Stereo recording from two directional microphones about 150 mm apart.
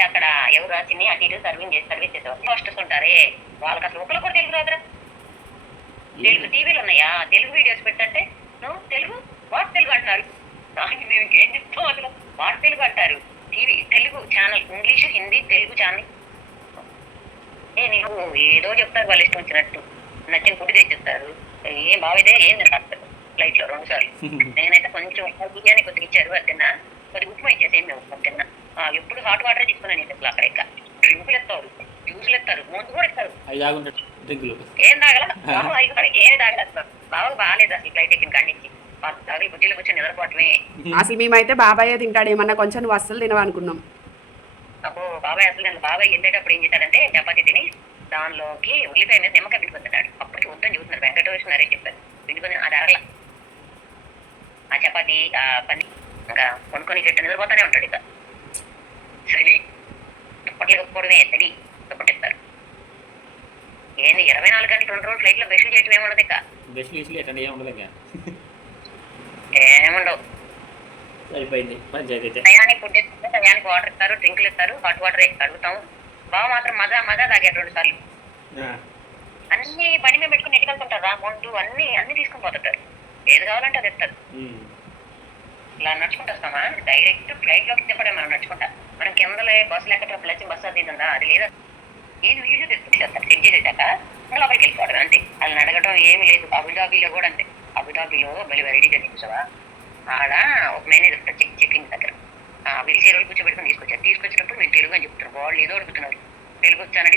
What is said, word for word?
అక్కడ ఎవరు చిన్ని అటు ఇటు సర్వింగ్ చేసి సర్వీస్ చేసేవాళ్ళు హోస్టర్స్ ఉంటారే వాళ్ళకి అసలు ఒకరు కూడా తెలుగు రాదురా. తెలుగు టీవీలు ఉన్నాయా తెలుగు వీడియోస్ పెట్టంటే నువ్వు తెలుగు వాట్ తెలుగు అంటారు. దానికి మేము ఇంకేం చెప్తాం అసలు వాట్ తెలుగు అంటారు. TV Telugu channel English Hindi Telugu channel ఏ నీకు ఏదో చెప్తారు వాళ్ళు ఇష్టం వచ్చినట్టు నచ్చిన ఫుడ్ తెచ్చిస్తారు. ఏం బాగైతే ఏం తింటారు ఫ్లైట్ లో రెండు సార్లు. నేనైతే కొంచెం బిర్యానీ కొద్దిగా ఇచ్చారు అది తిన్నా, కొద్దిగా ఉప్మా ఇచ్చేసేం మేము ఉప్మా తిన్నా. ఎప్పుడు హాట్ వాటర్ తీసుకున్నాను నేను అసలు అక్కడ ఇంకా డ్రింకులు ఎత్తారు జ్యూసులు ఎత్తారు ముందు కూడా ఇస్తారు. ఏం తాగల ఏం తాగలేదు బాగా బాగాలేదు అసలు ఫ్లైట్ ఎక్కిన కాడి నుంచి తాగి బుజ్జిలో కూర్చొని నిద్రపోవటమే. అసలు మేమైతే బాబాయ్ తింటాడు ఏమన్నా కొంచెం నువ్వు అస్సలు తినవనుకున్నాం. అప్పుడు బాబాయ్ అసలు నేను బాబాయ్ వెళ్ళేటప్పుడు ఏం చేశాడంటే చపాతీ తిని దానిలోకి ఉల్లిపాయ మీద నిమ్మకాయ పిండిపోతున్నాడు. అప్పటికి వద్దని చూస్తున్నారు వెంకటేశ్వర నరే చెప్పారు పిండిపోయి అది అరగల ఆ చపాతీ ఆ పని ఇంకా కొనుక్కొని గట్టి నిద్రపోతానే ఉంటాడు. ఇక చలి దుప్పట్లు కప్పుకోవడమే చలి దుప్పటిస్తారు. ఏంది ఇరవై నాలుగు గంటలు రెండు రోజులు ఫ్లైట్ లో బెస్ట్లు చేయటం ఏముండదు. ఇక ఏముండవు టయానికి ఫుడ్ ఇస్తారు టయానికి వాటర్ ఇస్తారు డ్రింకులు ఇస్తారు హాట్ వాటర్ అడుగుతాం. బావ మాత్రం మజా మజా తాగారు రెండు సార్లు. అన్ని బండి మీద పెట్టుకుని ఎట్టుకెళ్తుంటారు రా ముందు అన్ని అన్ని తీసుకుని పోతుంటారు ఏది కావాలంటే అది ఇస్తారు. ఇలా నడుచుకుంటూ వస్తామా డైరెక్ట్ ఫ్లైట్ లోకి తిప్పడే మనం నడుచుకుంటా. మనం కిందలే బస్సు లేకపోతే వచ్చి బస్సు అది ఉందా అది లేదా ఏది వీడియో తీసుకుంటారు చెక్ చేసేసాక ఇంకా లోపలికి వెళ్ళిపోవడం అంతే. వాళ్ళని అడగడం ఏమి లేదు. అబుదాబీలో కూడా అంతే. అబుదాబీలో మళ్ళీ వెరైటీగా చూసావా ఆడ ఒక మేనేజర్ ఉంటారు చెక్ చెకింగ్ దగ్గర వీల్ చైర్ కూర్చోబెట్టుకుని తీసుకొచ్చారు. తీసుకొచ్చినప్పుడు మేము తెలుగు అని చెప్తున్నారు వాళ్ళు ఏదో అడుగుతున్నారు తెలుగు వచ్చానని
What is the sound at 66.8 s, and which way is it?
Speech, 40° left (ahead or behind).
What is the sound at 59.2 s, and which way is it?
Speech, 10° left (ahead or behind).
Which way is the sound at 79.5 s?
5° left (ahead or behind).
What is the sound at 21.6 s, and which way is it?
Speech, 10° left (ahead or behind).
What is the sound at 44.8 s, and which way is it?
Speech, 5° left (ahead or behind).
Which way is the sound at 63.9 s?
10° left (ahead or behind).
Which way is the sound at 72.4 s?
5° left (ahead or behind).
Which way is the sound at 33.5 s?
30° left (ahead or behind).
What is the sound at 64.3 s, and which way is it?
A man's voice, 10° left (ahead or behind).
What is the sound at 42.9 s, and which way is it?
Speech, 10° right (ahead or behind).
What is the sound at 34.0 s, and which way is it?
Insect, 10° left (ahead or behind).